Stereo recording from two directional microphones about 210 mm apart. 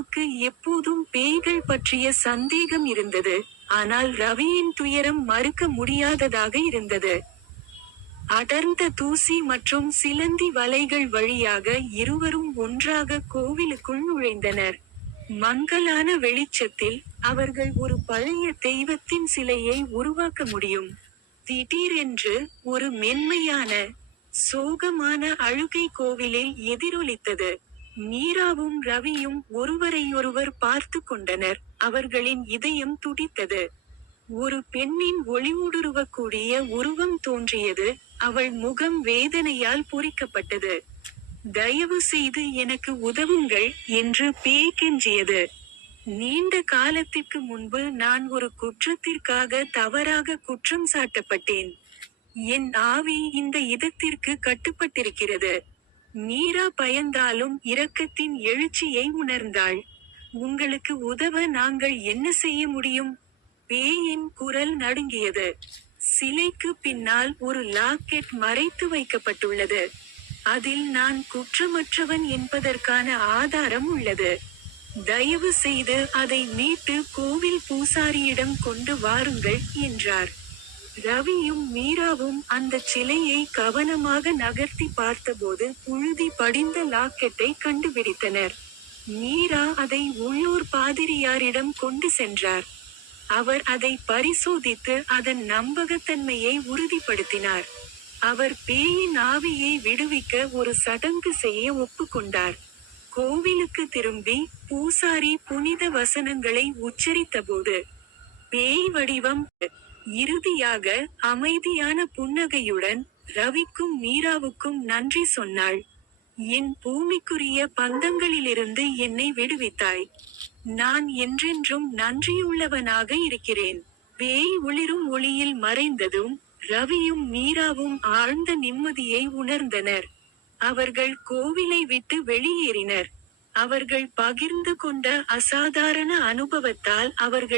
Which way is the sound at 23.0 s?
45° right (ahead or behind).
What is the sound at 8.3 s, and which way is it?
Speech, 50° right (ahead or behind).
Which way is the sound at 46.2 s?
50° right (ahead or behind).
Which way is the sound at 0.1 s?
55° right (ahead or behind).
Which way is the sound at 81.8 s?
50° right (ahead or behind).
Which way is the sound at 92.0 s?
50° right (ahead or behind).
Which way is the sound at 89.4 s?
45° right (ahead or behind).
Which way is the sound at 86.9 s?
55° right (ahead or behind).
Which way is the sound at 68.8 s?
50° right (ahead or behind).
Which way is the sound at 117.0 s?
50° right (ahead or behind).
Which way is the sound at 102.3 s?
50° right (ahead or behind).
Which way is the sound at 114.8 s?
50° right (ahead or behind).